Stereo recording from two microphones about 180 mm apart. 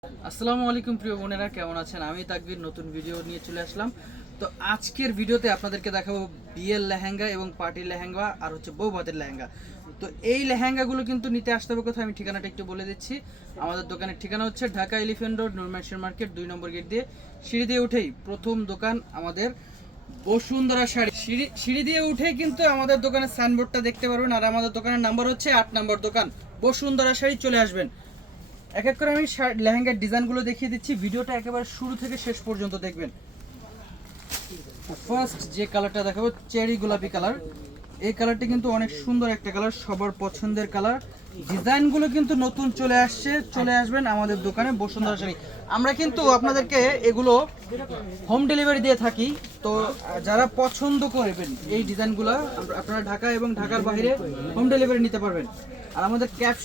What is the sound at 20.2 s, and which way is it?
Speech, 55° right (ahead or behind).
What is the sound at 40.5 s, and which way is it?
Speech, 15° right (ahead or behind).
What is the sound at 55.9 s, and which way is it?
Speech, 15° right (ahead or behind).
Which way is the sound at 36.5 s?
15° right (ahead or behind).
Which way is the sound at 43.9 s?
15° right (ahead or behind).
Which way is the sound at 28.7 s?
15° right (ahead or behind).